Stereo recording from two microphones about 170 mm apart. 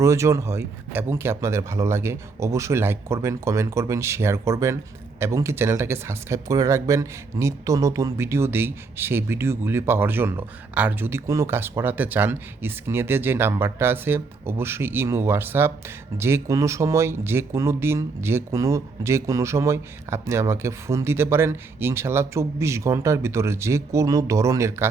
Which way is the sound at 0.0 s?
15° right (ahead or behind).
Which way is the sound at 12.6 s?
15° right (ahead or behind).